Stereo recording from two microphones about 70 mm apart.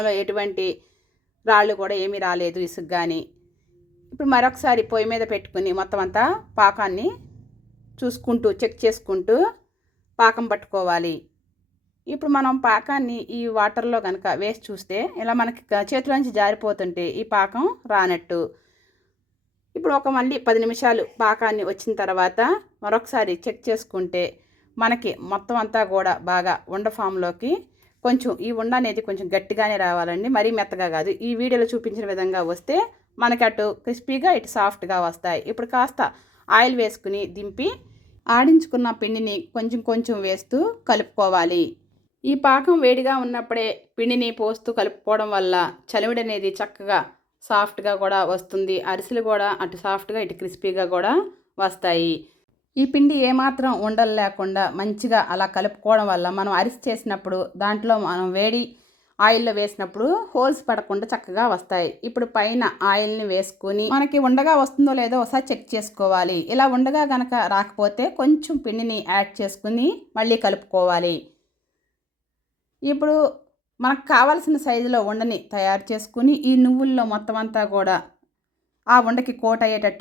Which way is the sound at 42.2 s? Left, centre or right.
Left.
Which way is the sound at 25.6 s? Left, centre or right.
Right.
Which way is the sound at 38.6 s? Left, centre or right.
Left.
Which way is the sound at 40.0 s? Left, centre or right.
Left.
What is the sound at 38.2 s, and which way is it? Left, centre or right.
Speech, left.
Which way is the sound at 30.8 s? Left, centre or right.
Right.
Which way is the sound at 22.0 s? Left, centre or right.
Right.